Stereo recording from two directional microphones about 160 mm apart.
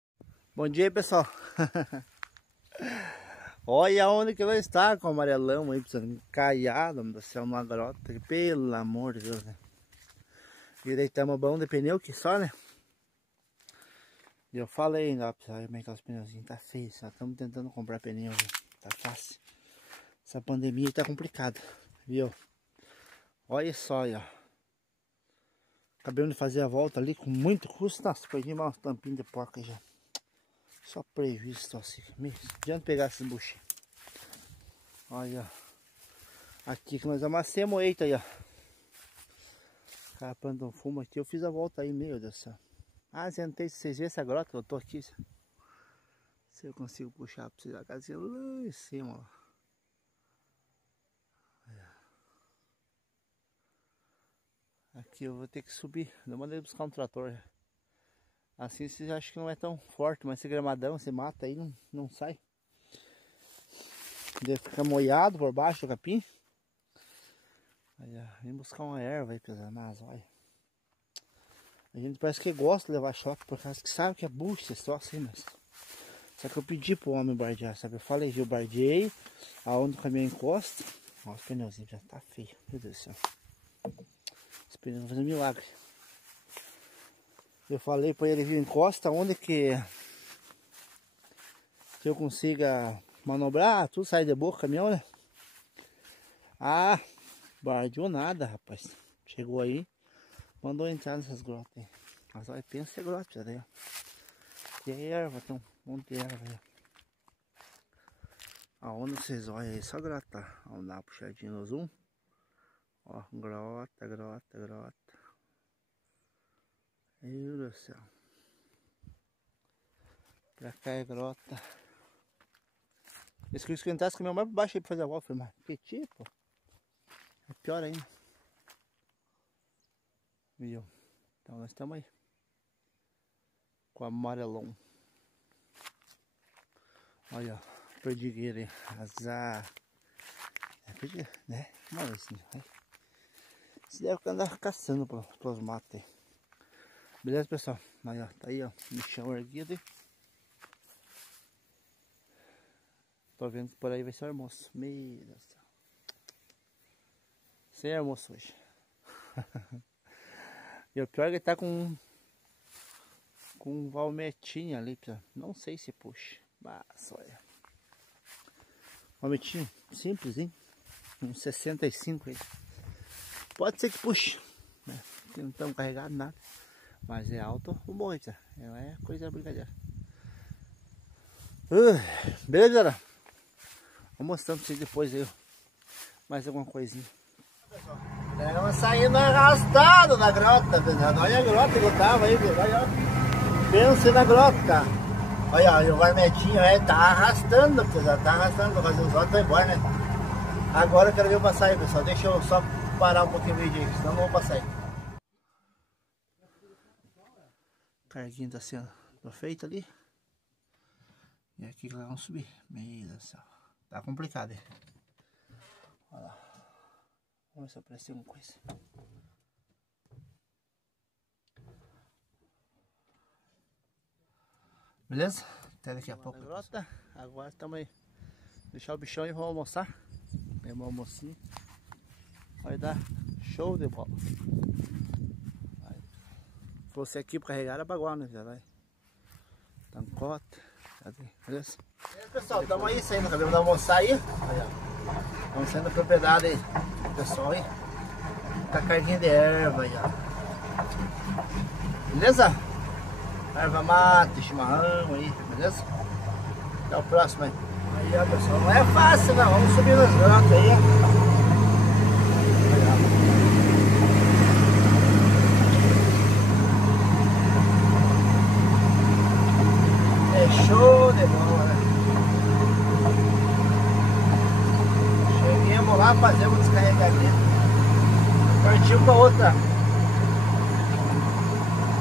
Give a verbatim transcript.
Bom dia aí, pessoal. Olha onde que ela está com o amarelão aí, precisando encaiado do céu, numa grota, pelo amor de Deus, né? E deitamos bom de pneu que só, né? E eu falei ainda, ó, pessoal, como é que os pneuzinhos tá feio, só estamos tentando comprar pneu, né? Tá fácil. Essa pandemia tá complicada, viu? Olha só aí, ó. Acabamos de fazer a volta ali com muito custo. Nossa, perdi uma tampinha de porca já. Só prejuízo, assim. Não adianta pegar esses buchinhos. Olha, aqui que nós amassemos, eita aí, ó. Capando um fumo aqui, eu fiz a volta aí, meu Deus do céu. Ah, sentei, vocês verem essa grota que eu tô aqui. Se eu consigo puxar pra vocês a casinha lá em cima, ó. Aqui eu vou ter que subir. Eu mandei buscar um trator. Assim vocês acham que não é tão forte, mas esse gramadão, você mata aí, não, não sai. Deve ficar molhado por baixo do capim. Aí, ó, vem buscar uma erva aí, pesado, mas olha. A gente parece que gosta de levar choque, por causa que sabe que é bucha, só assim, mas... Só que eu pedi pro homem bardear, sabe? Eu falei, viu, bardeei, aonde o caminhão encosta. Ó, os pneuzinhos já tá feio, meu Deus do céu. Os pneus vão fazer milagre. Eu falei para ele vir encosta onde que, que eu consiga manobrar, tudo sai de boca, caminhão, né? Ah, bardeou nada, rapaz. Chegou aí, mandou entrar nessas grotas aí. Mas olha, pensa em grota, daí, ó. Tem erva, tem um monte de erva aí. Aonde vocês olham aí, só grota. Vamos dar uma puxadinha no zoom. Ó, grota, grota, grota. Meu Deus do céu. Pra cá é grota. Esse que eu esquentasse com a minha mais baixo aí pra fazer a volta. Mas que tipo? É pior ainda. Viu? Então nós estamos aí. Com amarelão. Olha, ó. Perdigueira aí. Azar. É perdigueira, né? Olha assim, vai. Você deve andar caçando pelos matos aí. Beleza, pessoal? Aí, ó, tá aí, ó, no chão erguido. Tô vendo que por aí vai ser o almoço. Meu Deus do céu. Sem almoço hoje. E o pior é que tá com com um valmetinho ali, pessoal. Não sei se puxa. Mas olha. Valmetinho simples, hein? Um sessenta e cinco aí. Pode ser que puxe, né? Não estamos carregados nada. Mas é alto o boi, tá? Não é coisa brincadeira. Uh, beleza, galera? Vou mostrando pra vocês depois aí mais alguma coisinha. Pessoal, estamos saindo arrastado na grota, pesado. Olha a grota que eu tava aí, viu? Olha, pensa na grota. Olha, o varmetinho é, tá arrastando, pesado. Tá arrastando pra fazer os olhos, vai embora, né? Agora eu quero ver eu passar aí, pessoal. Deixa eu só parar um pouquinho meio dia, senão não vou passar aí. Carguinho tá sendo feito ali. E aqui que nós vamos subir. Meu Deus do céu. Tá complicado, hein? Olha lá. Vamos ver se aparece alguma coisa. Beleza? Até daqui a pouco. Grota. Agora estamos aí. Deixar o bichão e vamos almoçar. Meu almocinho. Vai dar show de bola. Se fosse aqui para carregar era bagual, né? Já vai. Tancota. Cadê? Beleza? É, pessoal, estamos aí saindo. Acabamos de almoçar aí. Estamos saindo da propriedade aí. Pessoal aí. Tá carguinha de erva aí, ó. Beleza? Erva mate, chimarrão aí. Beleza? Até o próximo aí. Aí, ó, pessoal. Não é fácil, não. Vamos subir nas grotas aí, ó. Show de bola, né? Cheguemos lá, fazemos o descarregamento. Partiu para outra.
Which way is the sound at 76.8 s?
45° left (ahead or behind).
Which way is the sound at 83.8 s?
35° left (ahead or behind).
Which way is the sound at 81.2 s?
10° left (ahead or behind).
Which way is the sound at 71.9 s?
35° left (ahead or behind).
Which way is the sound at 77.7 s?
30° left (ahead or behind).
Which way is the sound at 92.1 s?
30° left (ahead or behind).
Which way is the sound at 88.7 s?
40° left (ahead or behind).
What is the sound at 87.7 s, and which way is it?
Speech, 30° left (ahead or behind).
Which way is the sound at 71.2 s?
35° left (ahead or behind).